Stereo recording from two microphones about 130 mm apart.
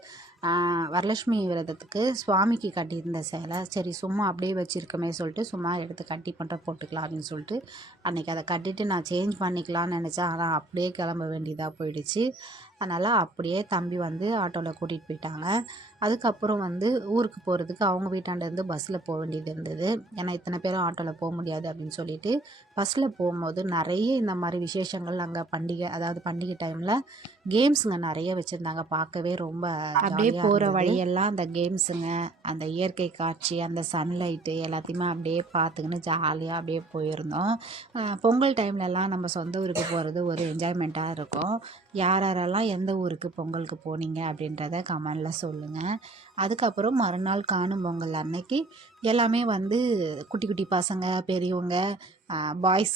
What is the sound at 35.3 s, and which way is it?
Speech, 50° right (ahead or behind).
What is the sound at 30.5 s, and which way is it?
A woman's voice, 65° right (ahead or behind).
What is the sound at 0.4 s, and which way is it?
Speech, 30° right (ahead or behind).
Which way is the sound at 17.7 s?
30° right (ahead or behind).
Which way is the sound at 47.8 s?
40° right (ahead or behind).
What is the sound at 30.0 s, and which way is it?
Speech, 75° right (ahead or behind).